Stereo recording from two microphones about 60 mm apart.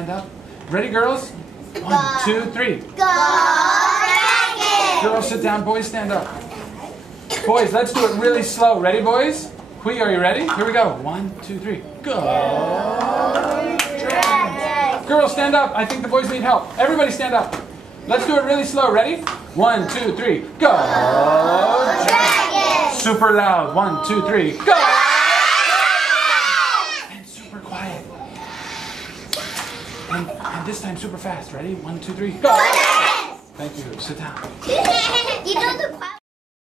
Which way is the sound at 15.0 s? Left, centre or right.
Centre.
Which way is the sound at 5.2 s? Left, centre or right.
Centre.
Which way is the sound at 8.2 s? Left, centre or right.
Centre.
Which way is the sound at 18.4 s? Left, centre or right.
Centre.